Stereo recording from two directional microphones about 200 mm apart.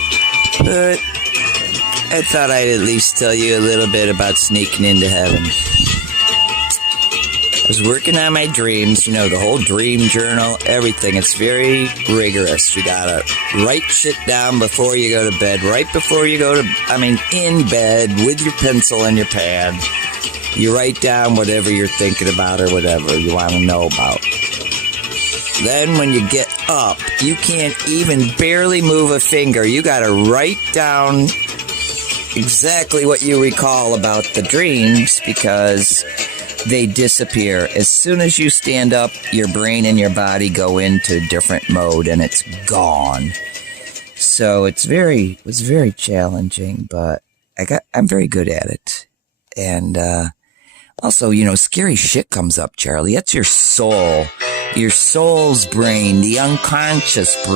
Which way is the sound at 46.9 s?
55° right (ahead or behind).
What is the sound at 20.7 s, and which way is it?
Speech, 45° right (ahead or behind).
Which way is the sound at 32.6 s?
50° right (ahead or behind).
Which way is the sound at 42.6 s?
60° right (ahead or behind).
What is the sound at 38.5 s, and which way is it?
Speech, 60° right (ahead or behind).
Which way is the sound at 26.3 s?
45° right (ahead or behind).